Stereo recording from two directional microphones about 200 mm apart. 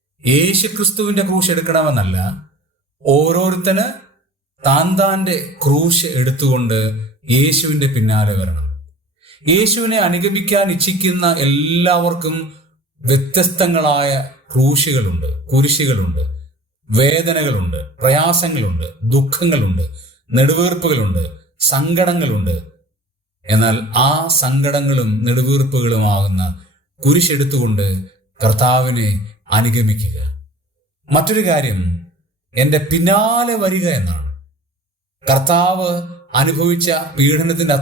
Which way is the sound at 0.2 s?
30° right (ahead or behind).